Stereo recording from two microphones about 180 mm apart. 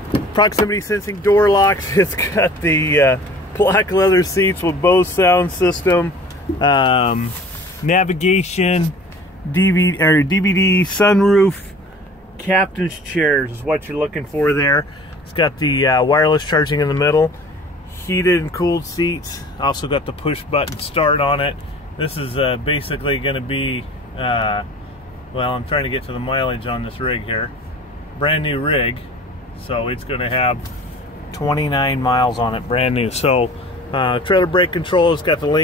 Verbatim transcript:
proximity sensing door locks. It's got the uh, black leather seats with Bose sound system, um, navigation, D V D or D V D sunroof, captain's chairs is what you're looking for there. It's got the uh, wireless charging in the middle, heated and cooled seats. Also got the push button start on it. This is uh, basically going to be, uh, well, I'm trying to get to the mileage on this rig here. Brand new rig, so it's going to have twenty-nine miles on it, brand new. So uh, trailer brake control has got the link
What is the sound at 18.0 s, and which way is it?
Speech, 15° left (ahead or behind).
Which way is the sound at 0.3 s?
25° left (ahead or behind).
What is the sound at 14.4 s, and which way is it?
Speech, 15° left (ahead or behind).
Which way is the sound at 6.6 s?
25° left (ahead or behind).